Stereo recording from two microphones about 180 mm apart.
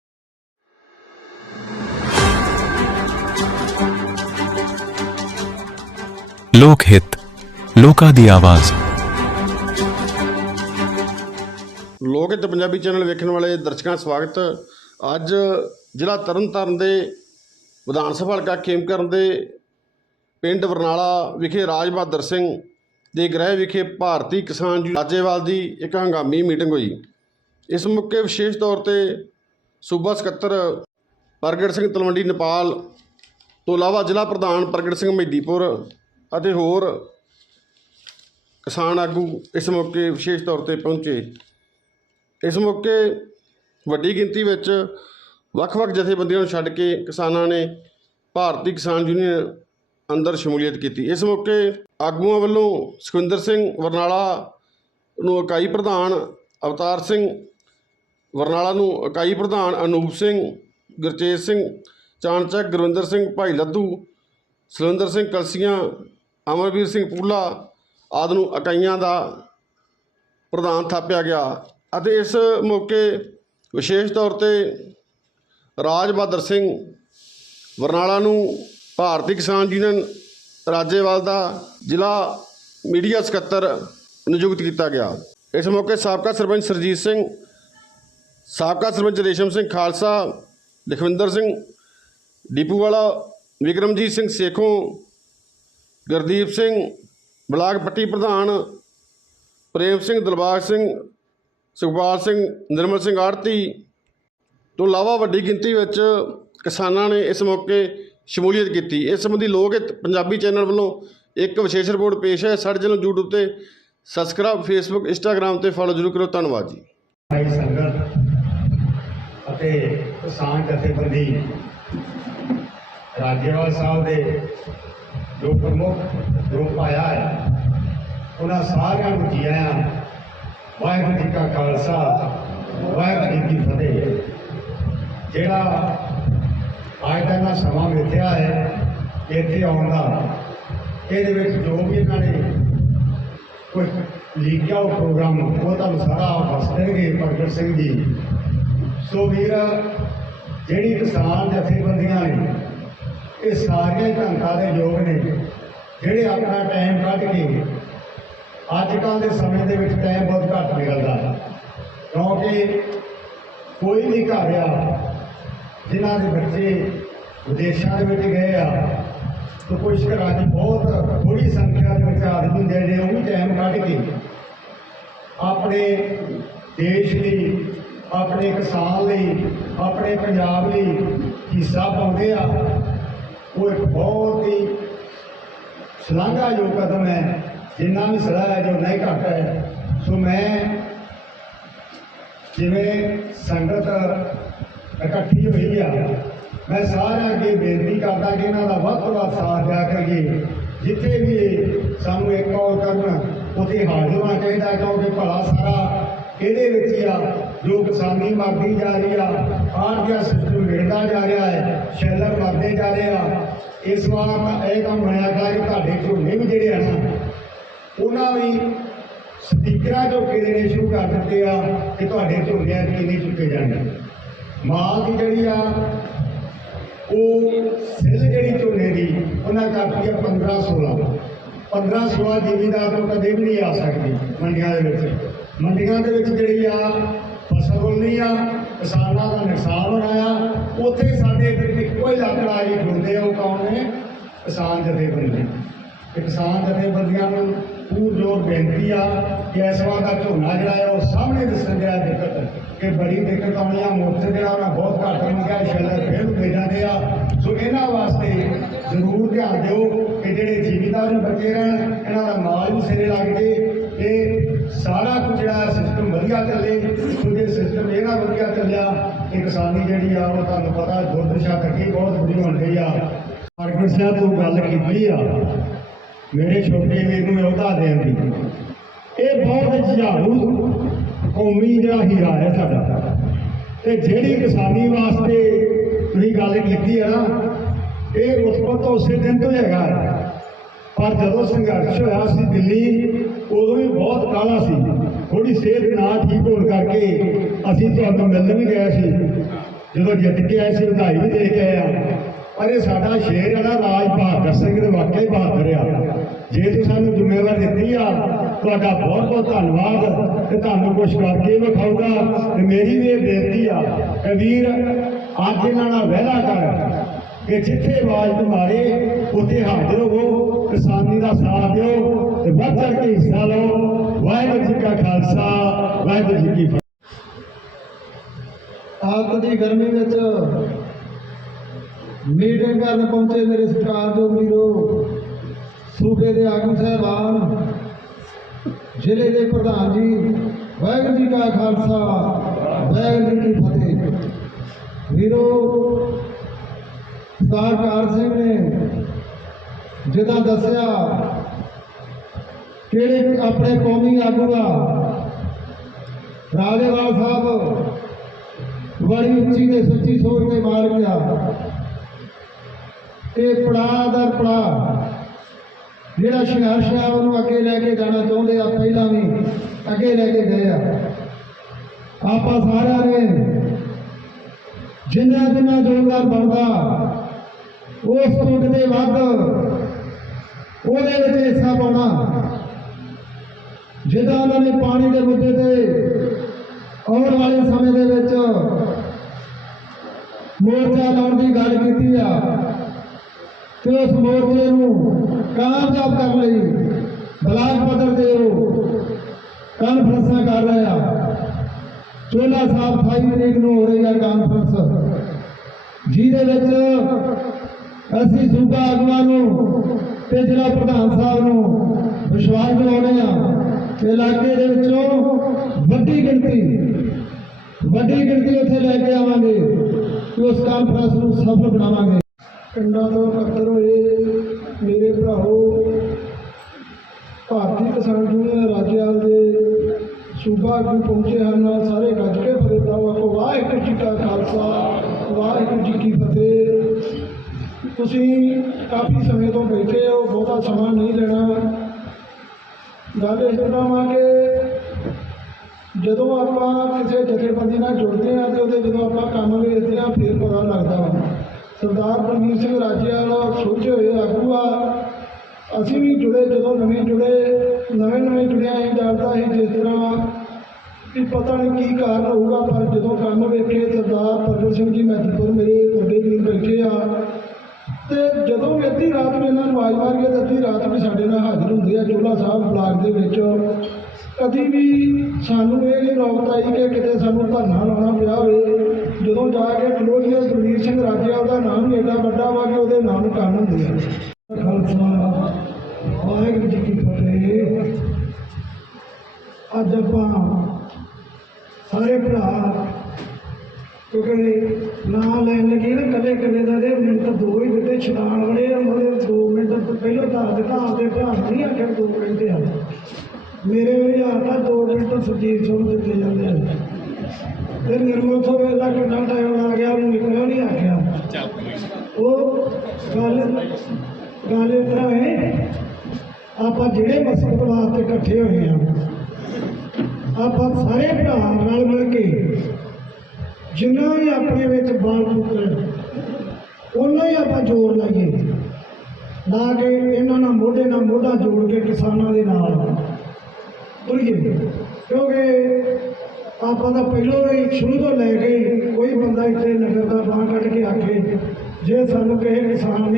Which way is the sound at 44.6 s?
45° right (ahead or behind).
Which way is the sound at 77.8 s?
Centre (ahead or behind).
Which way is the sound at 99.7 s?
10° right (ahead or behind).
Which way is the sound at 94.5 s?
Centre (ahead or behind).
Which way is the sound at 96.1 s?
5° right (ahead or behind).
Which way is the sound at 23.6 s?
5° right (ahead or behind).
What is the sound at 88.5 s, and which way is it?
A man's voice, 5° right (ahead or behind).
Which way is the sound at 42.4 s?
10° right (ahead or behind).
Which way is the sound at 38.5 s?
Centre (ahead or behind).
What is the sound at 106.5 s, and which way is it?
Speech, 5° right (ahead or behind).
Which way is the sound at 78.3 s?
10° left (ahead or behind).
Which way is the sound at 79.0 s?
Centre (ahead or behind).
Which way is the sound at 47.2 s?
Centre (ahead or behind).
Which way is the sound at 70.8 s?
5° right (ahead or behind).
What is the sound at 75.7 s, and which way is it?
A man's voice, 5° right (ahead or behind).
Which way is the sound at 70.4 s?
5° right (ahead or behind).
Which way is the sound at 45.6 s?
15° right (ahead or behind).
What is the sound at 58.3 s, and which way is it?
A man's voice, 5° right (ahead or behind).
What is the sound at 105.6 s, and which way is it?
A man's voice, 30° right (ahead or behind).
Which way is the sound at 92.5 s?
5° right (ahead or behind).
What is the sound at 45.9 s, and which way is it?
Speech, 5° right (ahead or behind).